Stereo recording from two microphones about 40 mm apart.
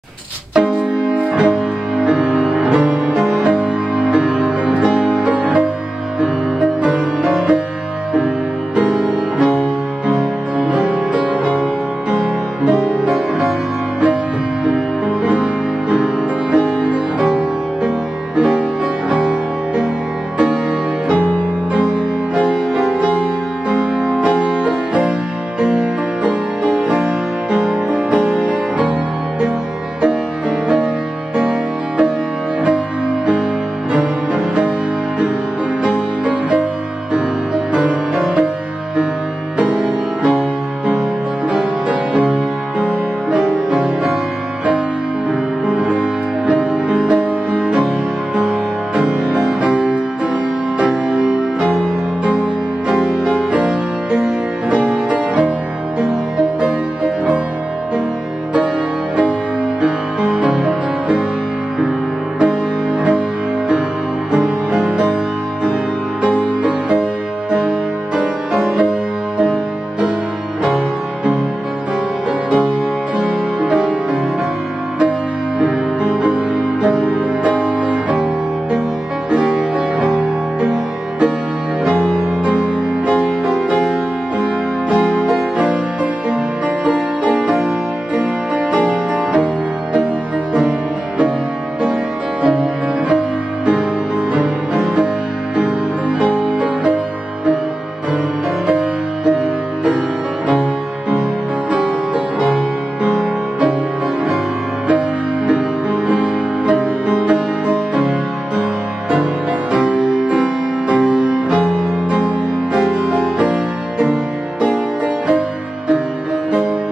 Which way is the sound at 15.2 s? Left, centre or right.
Right.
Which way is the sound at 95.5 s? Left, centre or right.
Right.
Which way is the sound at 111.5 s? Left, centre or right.
Right.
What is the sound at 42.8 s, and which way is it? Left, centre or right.
Music, centre.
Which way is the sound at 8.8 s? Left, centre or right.
Centre.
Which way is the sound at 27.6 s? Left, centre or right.
Centre.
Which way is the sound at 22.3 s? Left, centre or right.
Right.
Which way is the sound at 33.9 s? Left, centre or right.
Right.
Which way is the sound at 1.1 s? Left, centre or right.
Right.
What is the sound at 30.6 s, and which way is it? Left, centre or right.
Music, right.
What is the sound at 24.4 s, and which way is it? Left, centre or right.
Music, right.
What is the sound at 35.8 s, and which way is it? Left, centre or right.
Music, right.